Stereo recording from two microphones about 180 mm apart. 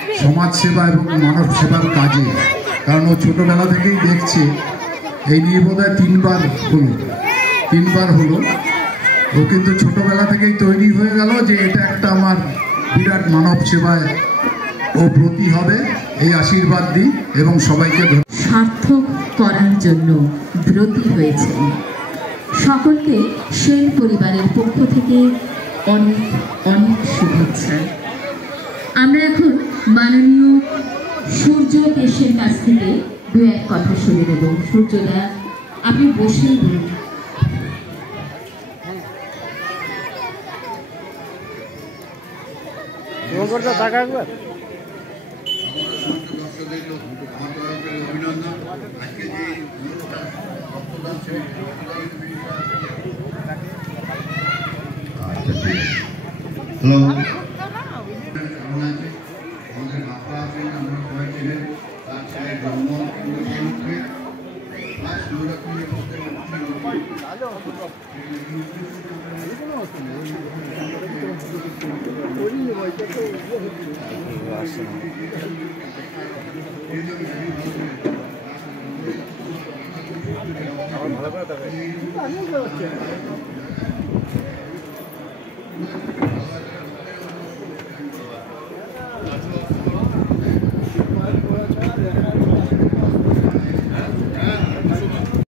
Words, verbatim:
সমাজ সেবা এবং মানব সেবার কাজে, কারণ ও ছোটবেলা থেকেই দেখছে। এই নিয়ে বোধহয় তিনবার হলো তিনবার হলো ও কিন্তু ছোটবেলা থেকেই তৈরি হয়ে গেল যে এটা একটা আমার বিরাট মানব সেবায় ও প্রতি হবে। এই আশীর্বাদ দিই এবং সবাইকে সার্থক করার জন্য ব্রতী হয়েছেন। সকলকে সেন পরিবারের পক্ষ থেকে অনেক অনেক শুভেচ্ছা। আমরা এখন মাননীয় সূর্য কেশের কাছ থেকে দু এক কথা শুনে দেব। সূর্যদা, আপনি বসেই বলুন। অভিনন্দন। আজকে যে হ্যালো কেমন আছে? আমাদের বাপা আছেন, আমরা সবাই ছিলেন। তার ছেলের জন্ম উপলক্ষে আজ নবরাত্রির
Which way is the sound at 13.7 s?
20° right (ahead or behind).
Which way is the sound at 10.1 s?
20° right (ahead or behind).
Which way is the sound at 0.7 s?
20° right (ahead or behind).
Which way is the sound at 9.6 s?
45° right (ahead or behind).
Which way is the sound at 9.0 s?
45° right (ahead or behind).